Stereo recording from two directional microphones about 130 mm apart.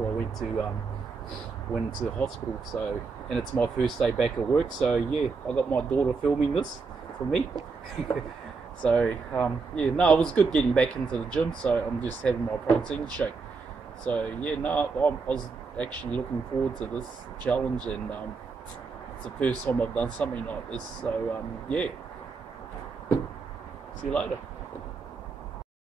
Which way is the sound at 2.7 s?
15° left (ahead or behind).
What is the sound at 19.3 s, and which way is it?
Speech, 10° left (ahead or behind).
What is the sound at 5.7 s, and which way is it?
Speech, 10° left (ahead or behind).